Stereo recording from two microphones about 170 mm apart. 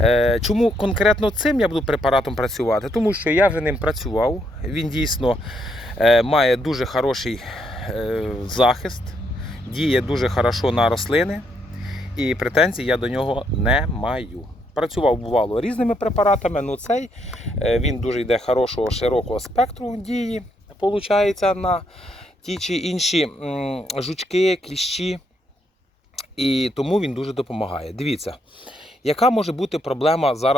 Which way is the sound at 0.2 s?
Centre (ahead or behind).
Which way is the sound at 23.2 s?
40° left (ahead or behind).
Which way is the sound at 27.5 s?
35° left (ahead or behind).